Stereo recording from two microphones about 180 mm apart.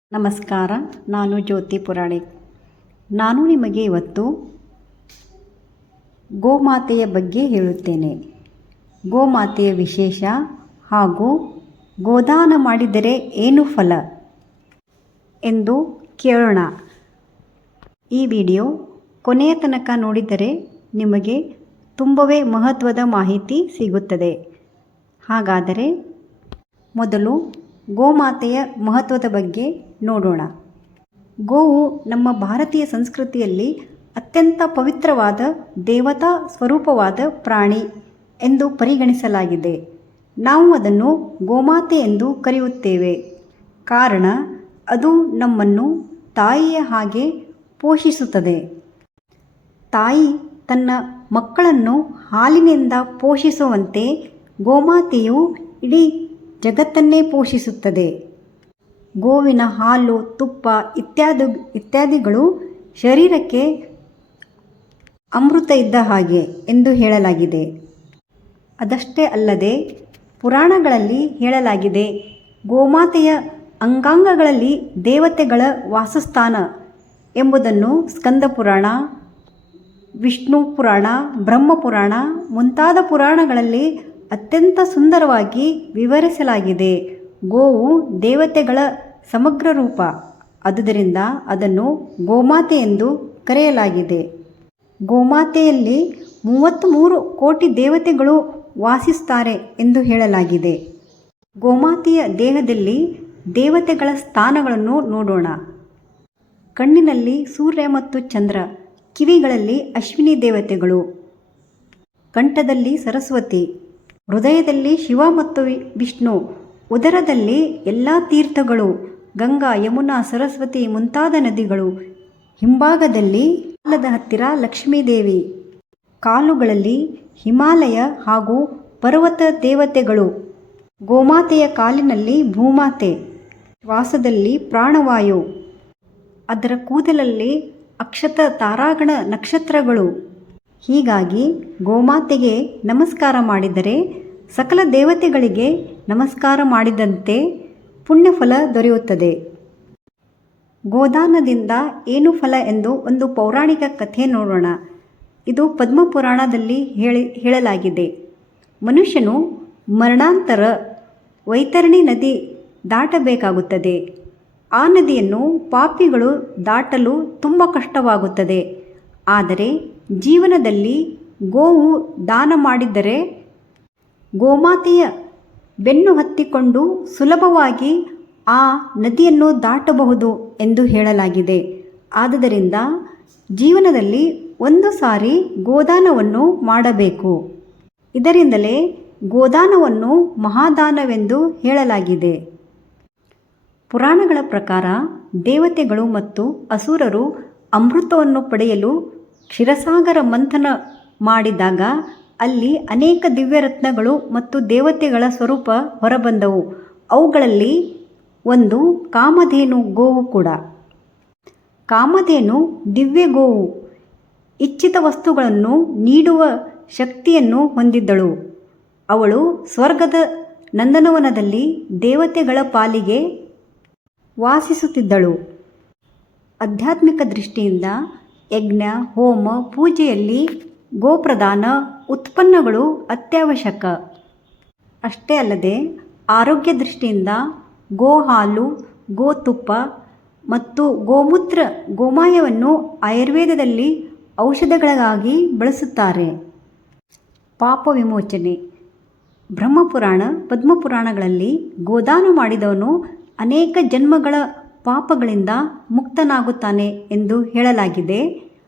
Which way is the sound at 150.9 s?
15° left (ahead or behind).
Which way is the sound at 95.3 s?
20° left (ahead or behind).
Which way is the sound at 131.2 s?
20° left (ahead or behind).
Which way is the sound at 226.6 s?
15° left (ahead or behind).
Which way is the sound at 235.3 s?
15° left (ahead or behind).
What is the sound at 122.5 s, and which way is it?
A woman's voice, 20° left (ahead or behind).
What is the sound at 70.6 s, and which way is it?
A woman's voice, 20° left (ahead or behind).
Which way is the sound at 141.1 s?
20° left (ahead or behind).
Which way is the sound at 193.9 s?
15° left (ahead or behind).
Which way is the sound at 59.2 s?
20° left (ahead or behind).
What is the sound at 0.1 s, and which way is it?
A woman's voice, 15° left (ahead or behind).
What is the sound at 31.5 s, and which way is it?
A woman's voice, 20° left (ahead or behind).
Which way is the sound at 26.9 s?
15° left (ahead or behind).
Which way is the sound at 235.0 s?
15° left (ahead or behind).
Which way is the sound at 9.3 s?
15° left (ahead or behind).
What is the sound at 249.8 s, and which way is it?
A woman's voice, 10° left (ahead or behind).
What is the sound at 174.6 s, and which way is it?
A woman's voice, 15° left (ahead or behind).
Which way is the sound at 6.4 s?
25° left (ahead or behind).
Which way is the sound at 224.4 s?
20° left (ahead or behind).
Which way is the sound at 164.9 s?
10° left (ahead or behind).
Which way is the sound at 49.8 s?
20° left (ahead or behind).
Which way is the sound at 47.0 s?
15° left (ahead or behind).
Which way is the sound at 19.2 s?
5° left (ahead or behind).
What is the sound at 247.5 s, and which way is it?
A woman's voice, 20° left (ahead or behind).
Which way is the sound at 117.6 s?
15° left (ahead or behind).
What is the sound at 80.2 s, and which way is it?
A woman's voice, 10° left (ahead or behind).